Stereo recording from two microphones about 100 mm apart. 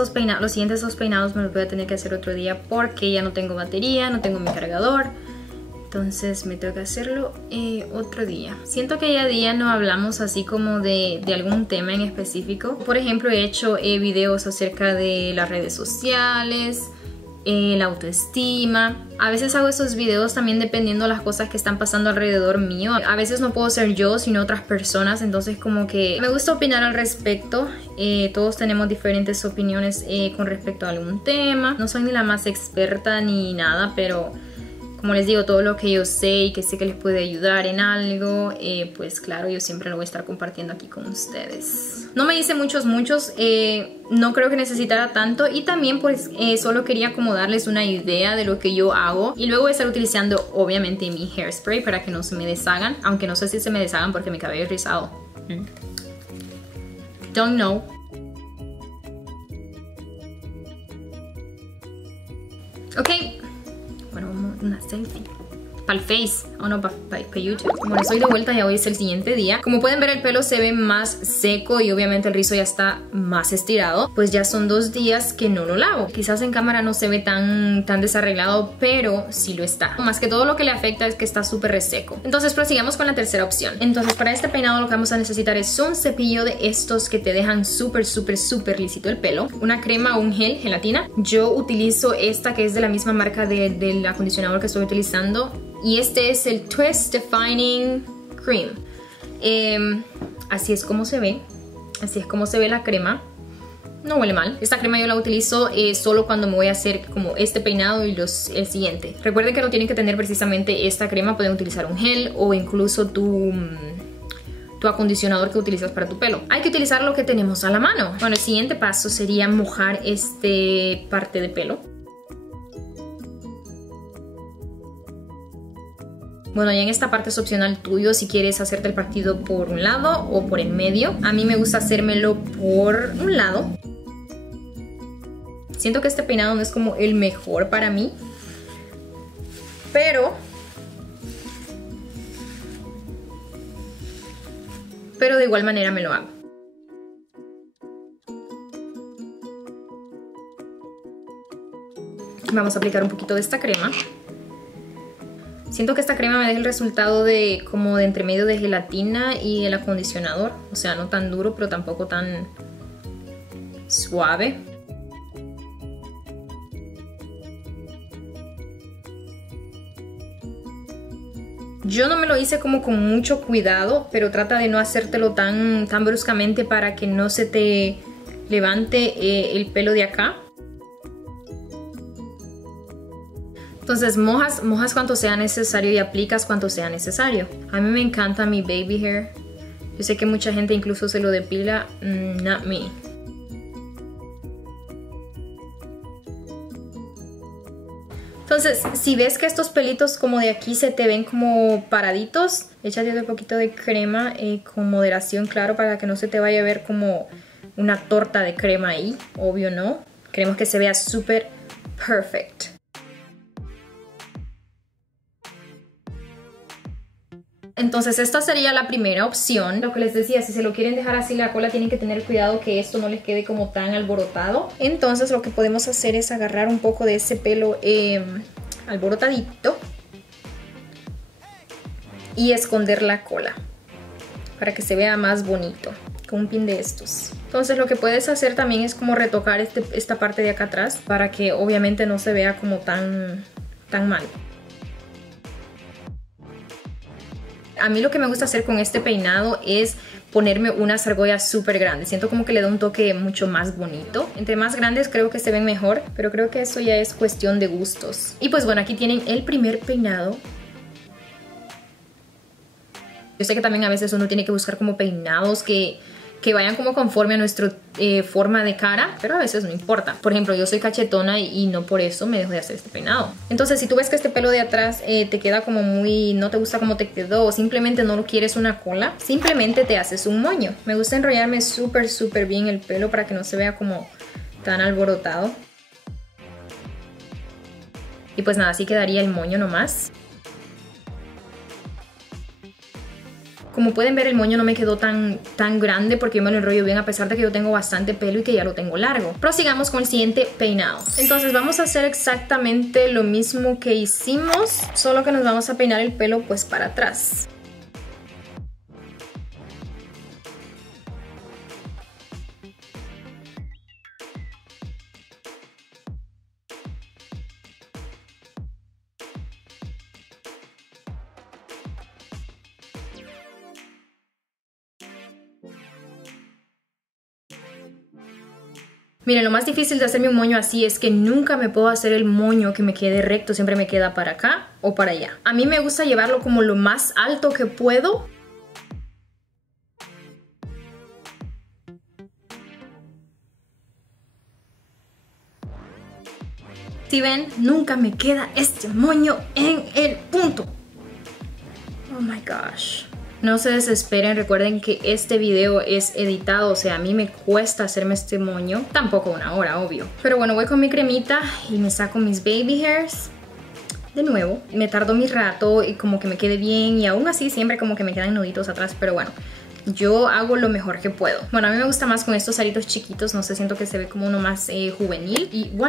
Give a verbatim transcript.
Los, peinados, los siguientes dos peinados me los voy a tener que hacer otro día porque ya no tengo batería, no tengo mi cargador. Entonces me tengo que hacerlo eh, otro día. Siento que día a día no hablamos así como de, de algún tema en específico. Por ejemplo, he hecho eh, videos acerca de las redes sociales, eh, la autoestima. A veces hago esos videos también dependiendo de las cosas que están pasando alrededor mío. A veces no puedo ser yo, sino otras personas. Entonces como que me gusta opinar al respecto. Eh, todos tenemos diferentes opiniones eh, con respecto a algún tema. No soy ni la más experta ni nada, pero... como les digo, todo lo que yo sé y que sé que les puede ayudar en algo, eh, pues claro, yo siempre lo voy a estar compartiendo aquí con ustedes. No me hice muchos, muchos, eh, no creo que necesitara tanto y también pues eh, solo quería como darles una idea de lo que yo hago. Y luego voy a estar utilizando obviamente mi hairspray para que no se me deshagan, aunque no sé si se me deshagan porque mi cabello es rizado. Mm. Don't know. Ok. Bueno, una selfie para el face o oh, no, para pa, pa YouTube. Bueno, estoy de vuelta y hoy es el siguiente día. Como pueden ver, el pelo se ve más seco y obviamente el rizo ya está más estirado. Pues ya son dos días que no lo lavo. Quizás en cámara no se ve tan, tan desarreglado, pero sí lo está. Más que todo lo que le afecta es que está súper reseco. Entonces prosigamos con la tercera opción. Entonces para este peinado lo que vamos a necesitar es un cepillo de estos que te dejan súper, súper, súper lisito el pelo. Una crema o un gel, gelatina. Yo utilizo esta que es de la misma marca de, del acondicionador que estoy utilizando. Y este es el Twist Defining Cream. Eh, así es como se ve. Así es como se ve la crema. No huele mal. Esta crema yo la utilizo eh, solo cuando me voy a hacer como este peinado y los, el siguiente. Recuerden que no tienen que tener precisamente esta crema. Pueden utilizar un gel o incluso tu... tu acondicionador que utilizas para tu pelo. Hay que utilizar lo que tenemos a la mano. Bueno, el siguiente paso sería mojar este parte de pelo. Bueno, ya en esta parte es opcional tuyo si quieres hacerte el partido por un lado o por el medio. A mí me gusta hacérmelo por un lado. Siento que este peinado no es como el mejor para mí, pero... pero de igual manera me lo hago. Vamos a aplicar un poquito de esta crema. Siento que esta crema me deja el resultado de como de entre medio de gelatina y el acondicionador. O sea, no tan duro, pero tampoco tan suave. Yo no me lo hice como con mucho cuidado, pero trata de no hacértelo tan, tan bruscamente para que no se te levante eh, el pelo de acá. Entonces mojas, mojas cuanto sea necesario y aplicas cuanto sea necesario. A mí me encanta mi baby hair. Yo sé que mucha gente incluso se lo depila. Mm, not me. Entonces, si ves que estos pelitos como de aquí se te ven como paraditos, échate un poquito de crema eh, con moderación, claro, para que no se te vaya a ver como una torta de crema ahí. Obvio no. Queremos que se vea súper perfect. Entonces esta sería la primera opción. Lo que les decía, si se lo quieren dejar así la cola, tienen que tener cuidado que esto no les quede como tan alborotado. Entonces lo que podemos hacer es agarrar un poco de ese pelo eh, alborotadito y esconder la cola para que se vea más bonito con un pin de estos. Entonces lo que puedes hacer también es como retocar este, esta parte de acá atrás para que obviamente no se vea como tan, tan mal. A mí lo que me gusta hacer con este peinado es ponerme unas argollas súper grandes. Siento como que le da un toque mucho más bonito. Entre más grandes creo que se ven mejor, pero creo que eso ya es cuestión de gustos. Y pues bueno, aquí tienen el primer peinado. Yo sé que también a veces uno tiene que buscar como peinados que, que vayan como conforme a nuestra eh, forma de cara, pero a veces no importa. Por ejemplo, yo soy cachetona y, y no por eso me dejo de hacer este peinado. Entonces, si tú ves que este pelo de atrás eh, te queda como muy... no te gusta cómo te quedó, o simplemente no lo quieres una cola, simplemente te haces un moño. Me gusta enrollarme súper, súper bien el pelo para que no se vea como tan alborotado. Y pues nada, así quedaría el moño nomás. Como pueden ver, el moño no me quedó tan, tan grande porque yo me lo enrollo bien a pesar de que yo tengo bastante pelo y que ya lo tengo largo. Prosigamos con el siguiente peinado. Entonces vamos a hacer exactamente lo mismo que hicimos, solo que nos vamos a peinar el pelo pues para atrás. Miren, lo más difícil de hacerme un moño así es que nunca me puedo hacer el moño que me quede recto, siempre me queda para acá o para allá. A mí me gusta llevarlo como lo más alto que puedo. Si ven, nunca me queda este moño en el punto. Oh my gosh. No se desesperen, recuerden que este video es editado, o sea, a mí me cuesta hacerme este moño. Tampoco una hora, obvio. Pero bueno, voy con mi cremita y me saco mis baby hairs. De nuevo, me tardo mi rato y como que me quede bien y aún así siempre como que me quedan nuditos atrás, pero bueno, yo hago lo mejor que puedo. Bueno, a mí me gusta más con estos aritos chiquitos, no sé, siento que se ve como uno más eh, juvenil y voilà.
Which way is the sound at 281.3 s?
50° left (ahead or behind).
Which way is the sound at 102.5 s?
40° left (ahead or behind).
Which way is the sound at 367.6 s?
15° left (ahead or behind).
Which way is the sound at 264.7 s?
25° left (ahead or behind).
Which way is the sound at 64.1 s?
10° right (ahead or behind).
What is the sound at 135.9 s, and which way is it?
A woman's voice, 40° left (ahead or behind).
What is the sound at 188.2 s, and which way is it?
A woman's voice, 40° left (ahead or behind).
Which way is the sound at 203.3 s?
50° left (ahead or behind).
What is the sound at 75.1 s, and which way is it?
A woman's voice, 40° left (ahead or behind).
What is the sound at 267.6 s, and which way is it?
Speech, 5° left (ahead or behind).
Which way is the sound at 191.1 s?
40° left (ahead or behind).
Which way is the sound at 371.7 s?
Centre (ahead or behind).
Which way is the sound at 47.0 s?
Centre (ahead or behind).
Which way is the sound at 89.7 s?
50° left (ahead or behind).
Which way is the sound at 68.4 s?
45° left (ahead or behind).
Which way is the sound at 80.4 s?
50° left (ahead or behind).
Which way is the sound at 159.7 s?
45° left (ahead or behind).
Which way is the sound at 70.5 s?
45° left (ahead or behind).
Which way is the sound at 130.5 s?
45° left (ahead or behind).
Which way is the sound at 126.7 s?
40° left (ahead or behind).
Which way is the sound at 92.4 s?
50° left (ahead or behind).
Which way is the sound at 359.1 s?
40° left (ahead or behind).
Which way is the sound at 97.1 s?
55° left (ahead or behind).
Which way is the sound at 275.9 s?
5° left (ahead or behind).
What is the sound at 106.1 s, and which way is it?
A woman's voice, 45° left (ahead or behind).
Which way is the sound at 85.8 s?
45° left (ahead or behind).